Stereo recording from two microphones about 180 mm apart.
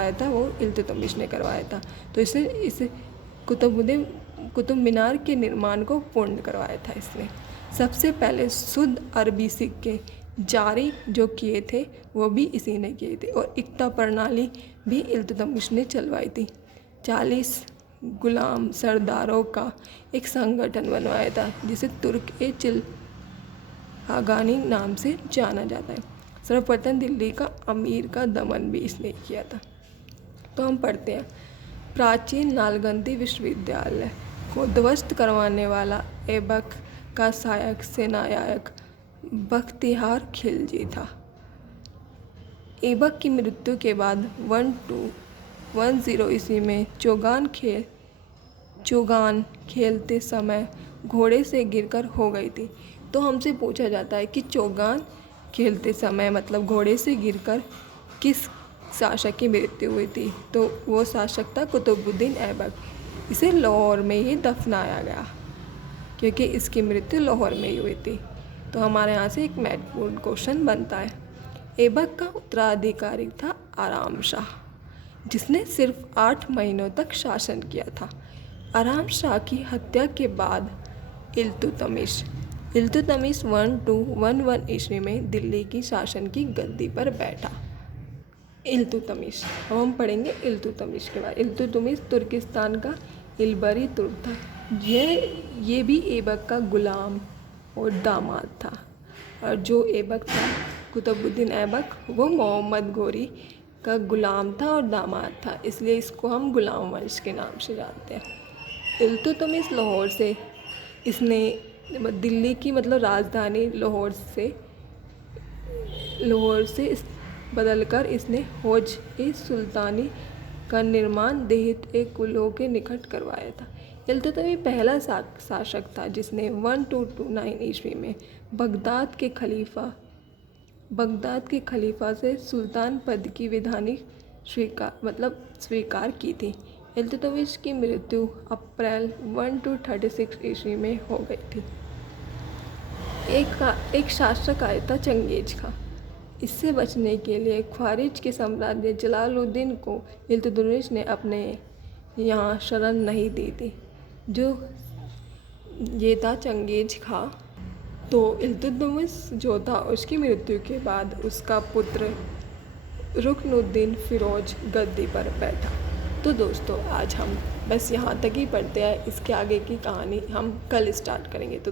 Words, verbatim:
था वो इल्तुतमिश ने करवाया था। तो इसने इस कुतुबुद्दीन कुतुब मीनार के निर्माण को पूर्ण करवाया था। इसने सबसे पहले शुद्ध अरबी सिक्के जारी जो किए थे वो भी इसी ने किए थे, और इक्ता प्रणाली भी इल्तुतमिश ने चलवाई थी। चालीस गुलाम सरदारों का एक संगठन बनवाया था जिसे तुर्क ए चिल्हागानी नाम से जाना जाता है। सर्वप्रथम दिल्ली का अमीर का दमन भी इसने किया था। तो हम पढ़ते हैं, प्राचीन नालगंदी विश्वविद्यालय को ध्वस्त करवाने वाला ऐबक का सहायक सेनानायक बख्तियार खिलजी था। ऐबक की मृत्यु के बाद वन टू वन ज़ीरो ईस्वी में चौगान खेल चौगान खेलते समय घोड़े से गिरकर हो गई थी। तो हमसे पूछा जाता है कि चौगान खेलते समय मतलब घोड़े से गिरकर किस शासक की मृत्यु हुई थी? तो वो शासक था कुतुबुद्दीन ऐबक। इसे लाहौर में ही दफनाया गया क्योंकि इसकी मृत्यु लाहौर में ही हुई थी। तो हमारे यहाँ से एक महत्वपूर्ण क्वेश्चन बनता है। ऐबक का उत्तराधिकारी था आराम शाह, जिसने सिर्फ आठ महीनों तक शासन किया था। आराम शाह की हत्या के बाद Iltutmish Iltutmish one two one one ईस्वी में दिल्ली की शासन की गद्दी पर बैठा। इल्तुतमिश, अब हम पढ़ेंगे इल्तुतमिश के बाद। इल्तुतमिश तुर्किस्तान का इलबरी तुर्क था। यह ये भी ऐबक का गुलाम और दामाद था, और जो ऐबक था कुतुबुद्दीन ऐबक वो मोहम्मद घोरी का गुलाम था और दामाद था, इसलिए इसको हम गुलाम वंश के नाम से जानते हैं। इल्तुतमिश लाहौर से इसने दिल्ली की मतलब राजधानी लाहौर से लाहौर से इस बदलकर इसने हौज ए सुल्तानी का निर्माण देहत ए कुल्लू के निकट करवाया था। इल्तुतमिश पहला शासक था जिसने वन टू टू नाइन ईस्वी में बगदाद के खलीफा बगदाद के खलीफा से सुल्तान पद की विधानिक स्वीकार मतलब स्वीकार की थी। इल्तुतमिश की मृत्यु April one two thirty six ईस्वी में हो गई थी। एक एक शासक आया था चंगेज खां। इससे बचने के लिए ख्वारिज के सम्राट जलालुद्दीन को इल्तुतमिश ने अपने यहाँ शरण नहीं दी थी, जो ये था चंगेज खां। तो इल्तुतमिश जो था उसकी मृत्यु के बाद उसका पुत्र रुकनुद्दीन फिरोज गद्दी पर बैठा। तो दोस्तों आज हम बस यहाँ तक ही पढ़ते हैं, इसके आगे की कहानी हम कल स्टार्ट करेंगे। तो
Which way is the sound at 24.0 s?
55° right (ahead or behind).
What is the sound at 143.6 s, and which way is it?
A woman's voice, 50° right (ahead or behind).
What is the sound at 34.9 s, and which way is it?
A woman's voice, 55° right (ahead or behind).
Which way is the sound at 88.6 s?
40° right (ahead or behind).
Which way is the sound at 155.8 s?
40° right (ahead or behind).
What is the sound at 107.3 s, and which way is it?
A woman's voice, 40° right (ahead or behind).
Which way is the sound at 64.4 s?
55° right (ahead or behind).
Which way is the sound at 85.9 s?
50° right (ahead or behind).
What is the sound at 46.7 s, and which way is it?
A woman's voice, 55° right (ahead or behind).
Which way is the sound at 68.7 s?
50° right (ahead or behind).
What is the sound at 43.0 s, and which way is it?
A woman's voice, 55° right (ahead or behind).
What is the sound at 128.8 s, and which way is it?
A woman's voice, 40° right (ahead or behind).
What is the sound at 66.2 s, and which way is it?
A woman's voice, 55° right (ahead or behind).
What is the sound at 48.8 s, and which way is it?
A woman's voice, 55° right (ahead or behind).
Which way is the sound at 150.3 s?
40° right (ahead or behind).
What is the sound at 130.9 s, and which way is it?
A woman's voice, 45° right (ahead or behind).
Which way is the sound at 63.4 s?
55° right (ahead or behind).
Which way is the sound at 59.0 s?
55° right (ahead or behind).